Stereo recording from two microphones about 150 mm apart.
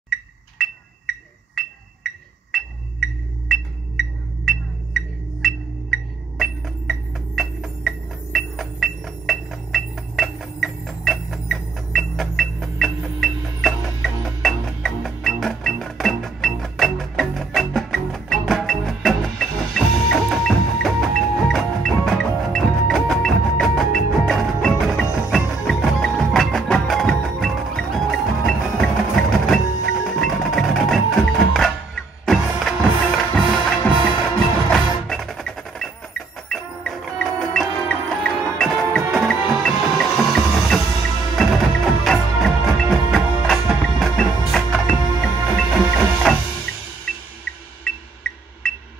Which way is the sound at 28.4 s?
5° left (ahead or behind).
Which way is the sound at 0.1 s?
Centre (ahead or behind).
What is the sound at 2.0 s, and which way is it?
Music, centre (ahead or behind).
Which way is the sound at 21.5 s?
Centre (ahead or behind).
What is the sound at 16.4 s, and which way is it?
Music, 5° left (ahead or behind).